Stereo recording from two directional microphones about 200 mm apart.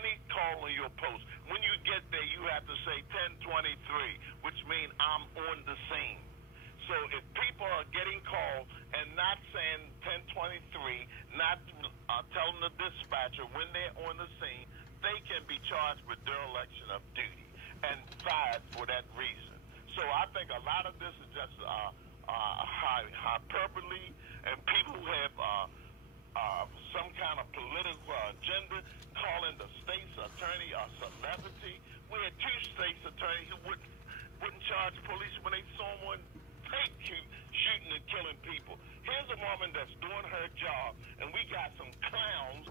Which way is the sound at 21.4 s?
50° right (ahead or behind).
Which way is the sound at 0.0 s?
50° right (ahead or behind).